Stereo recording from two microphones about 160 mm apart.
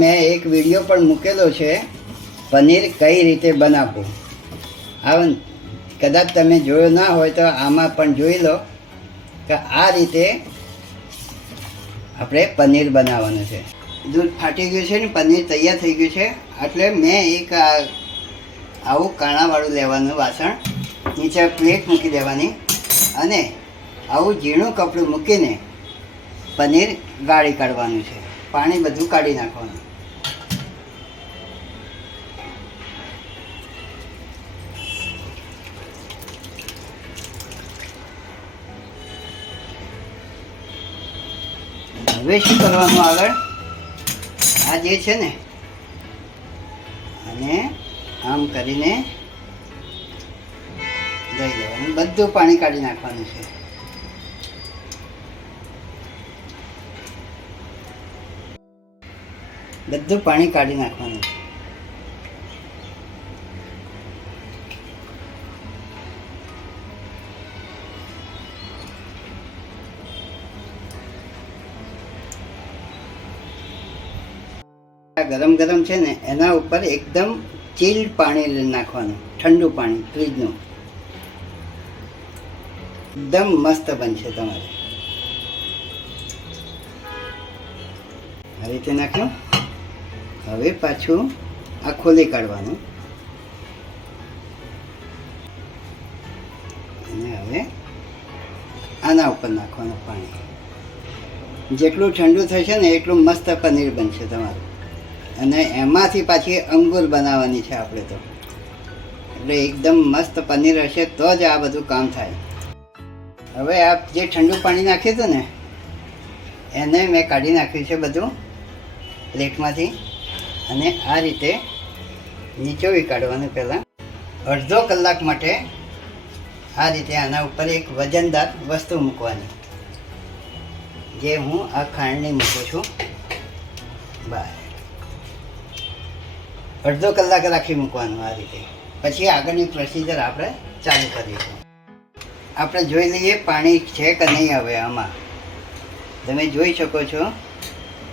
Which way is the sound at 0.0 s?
45° left (ahead or behind).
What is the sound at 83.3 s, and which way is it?
Speech, 20° left (ahead or behind).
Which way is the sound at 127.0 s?
Centre (ahead or behind).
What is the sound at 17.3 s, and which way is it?
Speech, 20° left (ahead or behind).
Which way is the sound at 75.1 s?
20° left (ahead or behind).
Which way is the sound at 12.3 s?
40° left (ahead or behind).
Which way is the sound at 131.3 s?
Centre (ahead or behind).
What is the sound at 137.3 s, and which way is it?
Speech, 20° left (ahead or behind).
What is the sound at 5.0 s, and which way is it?
Speech, 45° left (ahead or behind).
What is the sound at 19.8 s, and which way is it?
A man's voice, centre (ahead or behind).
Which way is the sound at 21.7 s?
Centre (ahead or behind).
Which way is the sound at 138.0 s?
Centre (ahead or behind).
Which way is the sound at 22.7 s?
Centre (ahead or behind).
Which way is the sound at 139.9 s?
Centre (ahead or behind).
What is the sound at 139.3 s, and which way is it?
A woman's voice, 20° right (ahead or behind).